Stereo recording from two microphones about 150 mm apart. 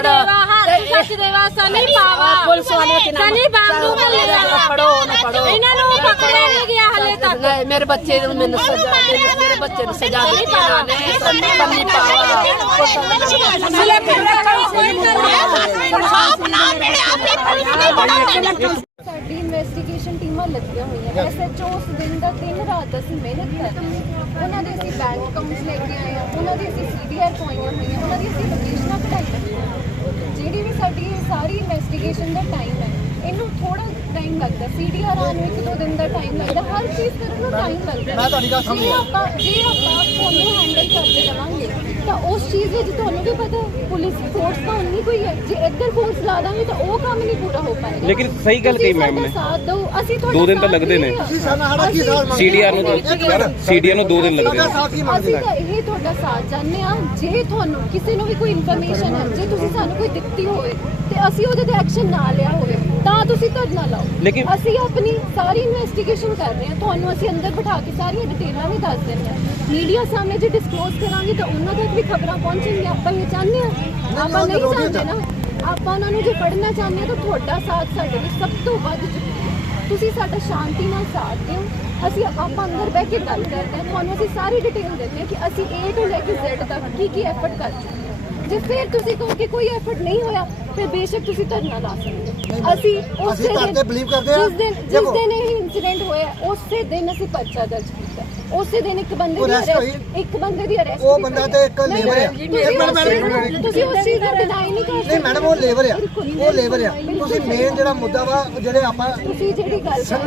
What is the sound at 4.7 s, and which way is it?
Speech, centre (ahead or behind).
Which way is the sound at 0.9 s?
15° right (ahead or behind).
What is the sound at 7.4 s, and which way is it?
Speech, 15° left (ahead or behind).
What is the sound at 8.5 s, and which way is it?
Speech, 5° right (ahead or behind).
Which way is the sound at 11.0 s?
Centre (ahead or behind).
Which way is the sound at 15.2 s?
Centre (ahead or behind).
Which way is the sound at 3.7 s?
20° left (ahead or behind).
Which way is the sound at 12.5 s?
30° left (ahead or behind).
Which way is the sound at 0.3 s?
20° right (ahead or behind).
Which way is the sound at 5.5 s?
15° right (ahead or behind).